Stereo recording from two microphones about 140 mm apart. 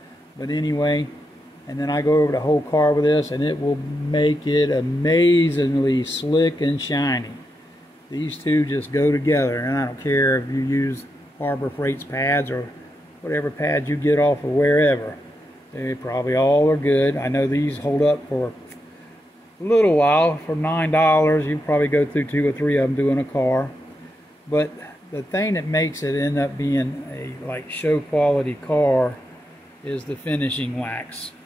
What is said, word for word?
But anyway, and then I go over the whole car with this, and it will make it amazingly slick and shiny. These two just go together, and I don't care if you use Harbor Freight's pads or whatever pads you get off of wherever. They probably all are good. I know these hold up for a little while. For nine dollars, you probably go through two or three of them doing a car. But the thing that makes it end up being a like show quality car is the finishing wax.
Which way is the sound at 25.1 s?
20° left (ahead or behind).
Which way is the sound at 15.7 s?
20° left (ahead or behind).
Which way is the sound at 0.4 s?
30° left (ahead or behind).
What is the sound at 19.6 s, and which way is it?
Speech, 20° left (ahead or behind).